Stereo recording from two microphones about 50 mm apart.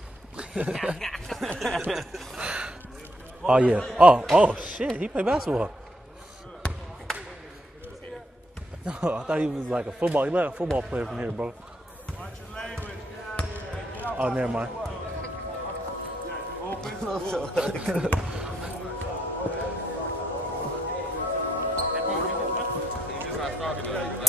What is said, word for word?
Oh yeah. Oh oh shit. He played basketball. No, I thought he was like a football. He like a football player from here, bro. Oh, never mind.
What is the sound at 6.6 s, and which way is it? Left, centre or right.
Basketball bounce, left.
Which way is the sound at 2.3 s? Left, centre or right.
Right.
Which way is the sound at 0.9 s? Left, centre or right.
Centre.